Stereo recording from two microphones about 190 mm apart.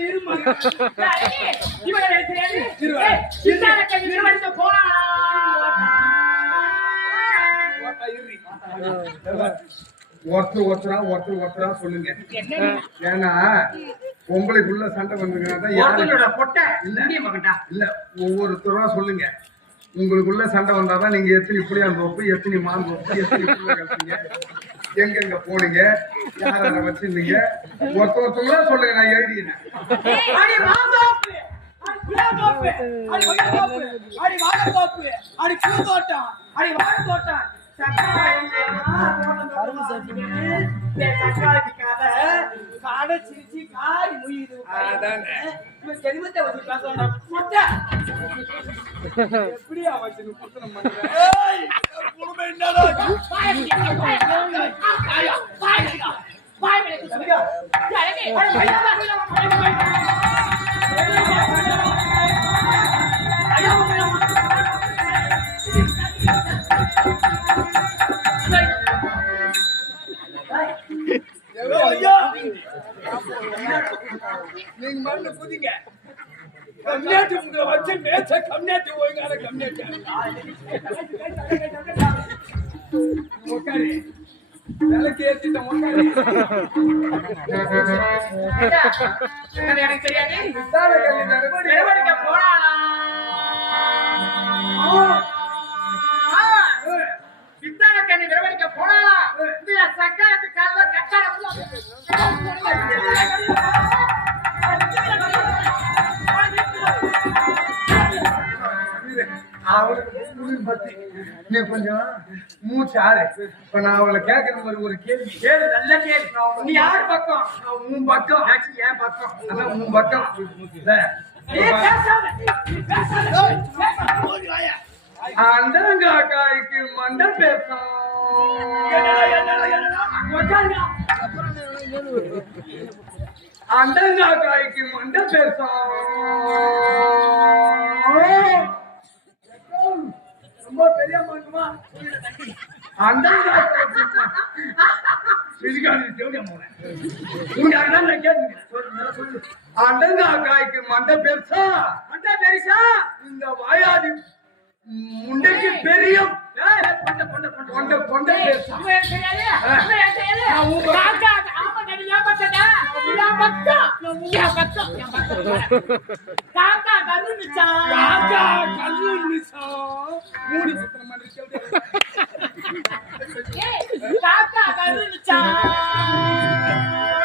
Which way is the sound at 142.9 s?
50° left (ahead or behind).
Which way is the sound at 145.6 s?
50° left (ahead or behind).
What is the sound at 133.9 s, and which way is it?
A man's voice, 55° left (ahead or behind).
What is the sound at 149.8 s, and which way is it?
A man's voice, 50° left (ahead or behind).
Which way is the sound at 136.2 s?
55° left (ahead or behind).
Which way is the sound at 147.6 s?
50° left (ahead or behind).